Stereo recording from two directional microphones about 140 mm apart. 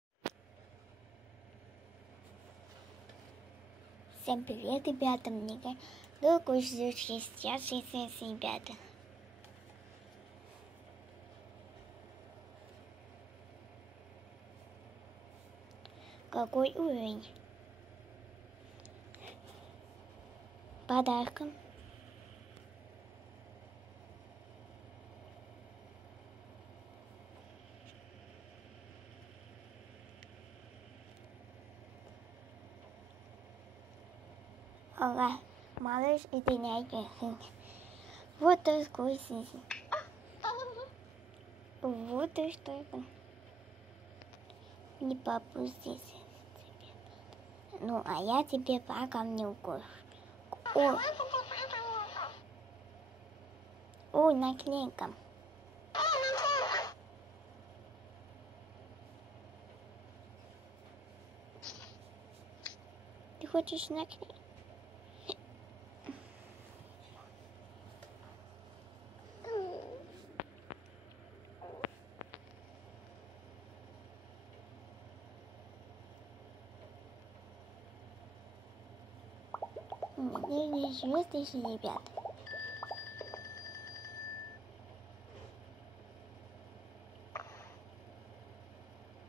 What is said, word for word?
Всем привет, ребята, мне долго уже сейчас, ребята. Какой уровень? Подарком. Ага, малыш, и ты не вот такой сиси. Вот и что это. Не попусти. Ну, а я тебе пока не укушу. О, О, наклейка. Ты хочешь наклейку? Не звезды еще, ребят.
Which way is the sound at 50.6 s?
35° left (ahead or behind).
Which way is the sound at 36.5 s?
5° left (ahead or behind).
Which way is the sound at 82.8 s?
15° left (ahead or behind).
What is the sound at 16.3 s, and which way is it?
A child's voice, centre (ahead or behind).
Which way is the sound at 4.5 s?
15° left (ahead or behind).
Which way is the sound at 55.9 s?
30° left (ahead or behind).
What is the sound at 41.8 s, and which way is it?
A woman's voice, 10° right (ahead or behind).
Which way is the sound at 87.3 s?
20° left (ahead or behind).